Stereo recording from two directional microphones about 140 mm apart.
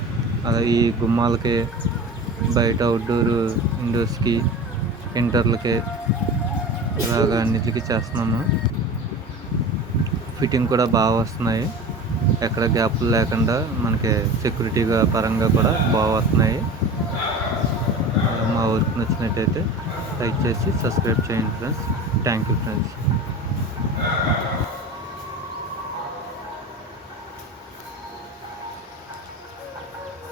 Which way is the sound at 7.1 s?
25° right (ahead or behind).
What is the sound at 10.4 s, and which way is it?
Speech, 25° right (ahead or behind).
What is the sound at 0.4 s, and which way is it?
Speech, 25° right (ahead or behind).